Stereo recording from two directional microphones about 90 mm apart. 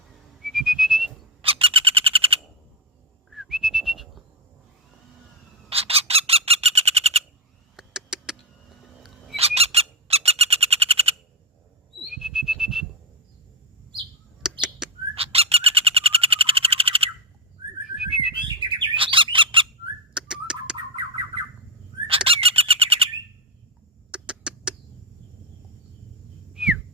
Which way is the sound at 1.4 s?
90° right.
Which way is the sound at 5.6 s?
90° right.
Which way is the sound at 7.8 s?
5° right (ahead or behind).